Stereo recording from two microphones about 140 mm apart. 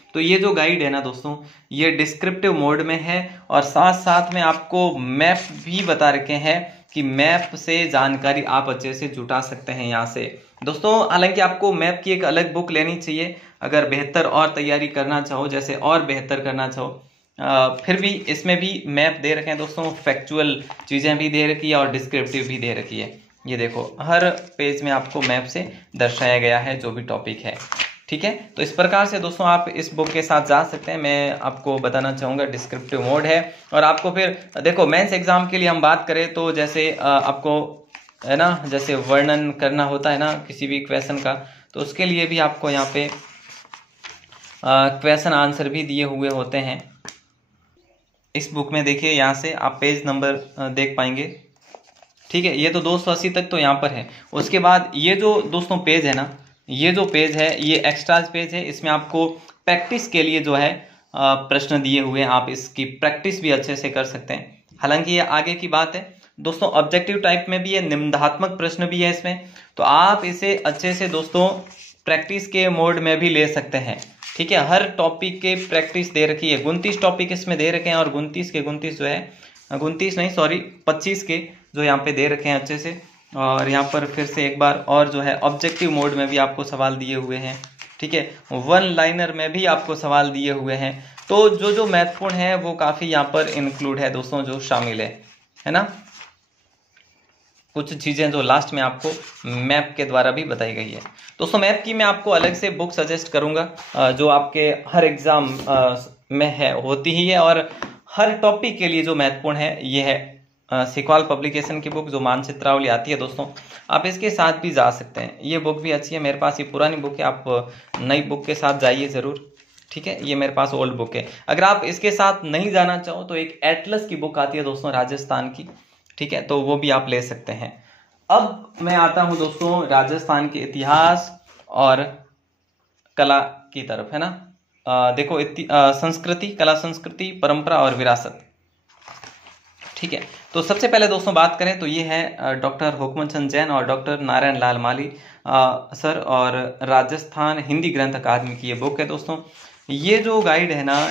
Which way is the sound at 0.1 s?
5° right (ahead or behind).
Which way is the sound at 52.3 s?
Centre (ahead or behind).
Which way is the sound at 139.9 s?
5° left (ahead or behind).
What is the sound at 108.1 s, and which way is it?
Speech, 10° right (ahead or behind).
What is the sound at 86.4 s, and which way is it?
Speech, 5° left (ahead or behind).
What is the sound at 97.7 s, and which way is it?
Speech, centre (ahead or behind).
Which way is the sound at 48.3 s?
10° left (ahead or behind).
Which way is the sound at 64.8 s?
5° left (ahead or behind).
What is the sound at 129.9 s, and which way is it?
Speech, 20° right (ahead or behind).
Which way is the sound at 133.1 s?
10° right (ahead or behind).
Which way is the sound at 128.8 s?
20° right (ahead or behind).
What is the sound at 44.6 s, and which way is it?
Speech, centre (ahead or behind).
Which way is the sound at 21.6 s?
Centre (ahead or behind).